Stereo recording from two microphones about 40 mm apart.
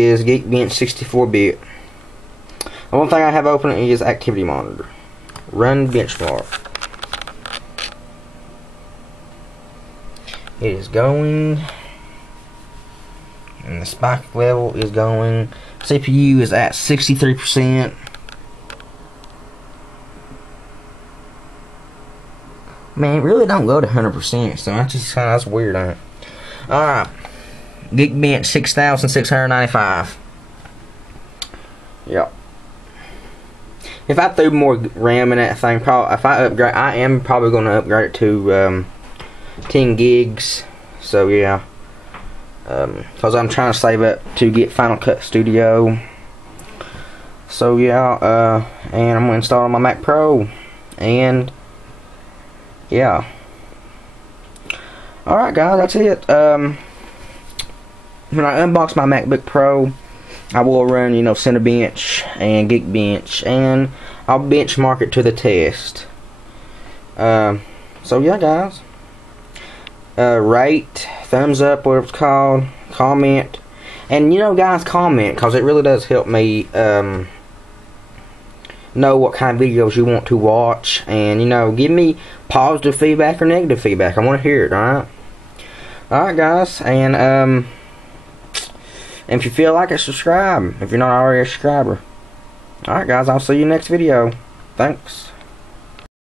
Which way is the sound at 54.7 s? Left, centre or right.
Right.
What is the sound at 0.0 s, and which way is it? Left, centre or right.
Speech, centre.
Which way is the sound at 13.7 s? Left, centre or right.
Centre.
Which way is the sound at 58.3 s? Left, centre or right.
Right.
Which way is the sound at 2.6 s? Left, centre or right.
Centre.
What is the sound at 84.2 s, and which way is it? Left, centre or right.
Speech, centre.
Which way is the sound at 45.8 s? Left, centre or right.
Right.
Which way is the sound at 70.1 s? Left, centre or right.
Centre.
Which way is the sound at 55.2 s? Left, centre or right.
Right.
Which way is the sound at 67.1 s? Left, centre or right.
Centre.